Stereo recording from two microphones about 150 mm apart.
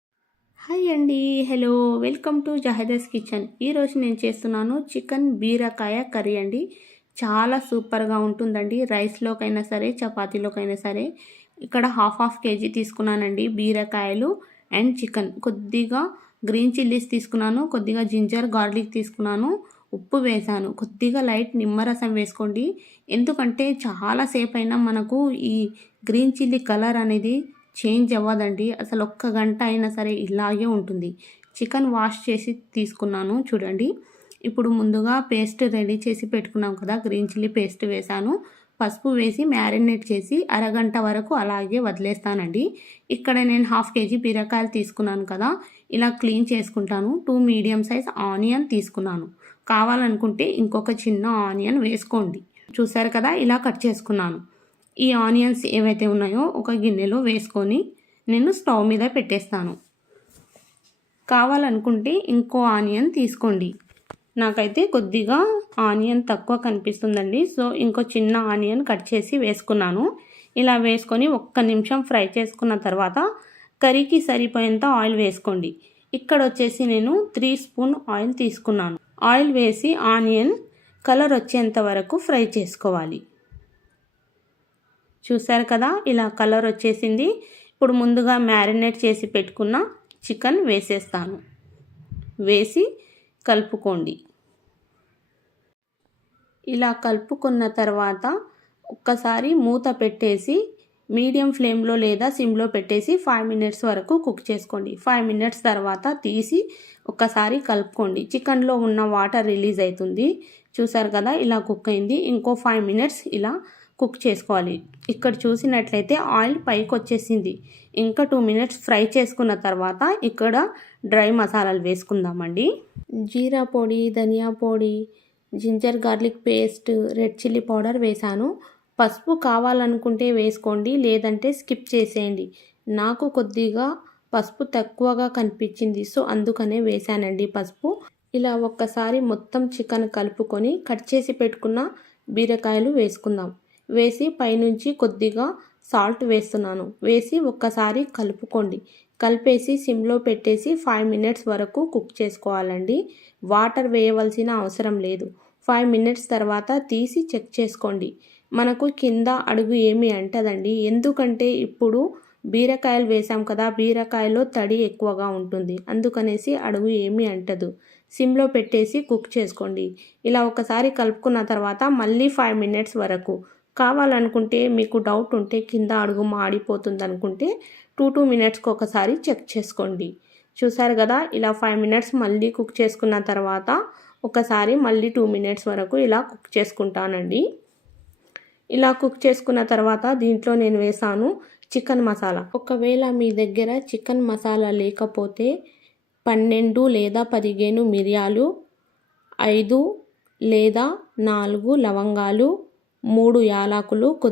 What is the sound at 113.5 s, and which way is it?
A woman's voice, 20° left (ahead or behind).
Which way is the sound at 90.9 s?
15° left (ahead or behind).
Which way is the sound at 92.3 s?
15° left (ahead or behind).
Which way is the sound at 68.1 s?
10° left (ahead or behind).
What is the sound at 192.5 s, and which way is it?
Speech, 35° left (ahead or behind).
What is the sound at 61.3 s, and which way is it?
A woman's voice, 20° left (ahead or behind).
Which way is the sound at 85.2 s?
15° left (ahead or behind).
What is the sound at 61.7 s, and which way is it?
A woman's voice, 5° left (ahead or behind).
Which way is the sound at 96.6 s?
25° left (ahead or behind).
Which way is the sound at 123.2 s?
30° left (ahead or behind).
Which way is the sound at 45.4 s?
15° left (ahead or behind).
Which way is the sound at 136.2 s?
25° left (ahead or behind).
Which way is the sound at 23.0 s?
15° left (ahead or behind).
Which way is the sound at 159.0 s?
20° left (ahead or behind).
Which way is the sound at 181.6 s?
20° left (ahead or behind).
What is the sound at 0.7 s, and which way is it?
A woman's voice, 20° left (ahead or behind).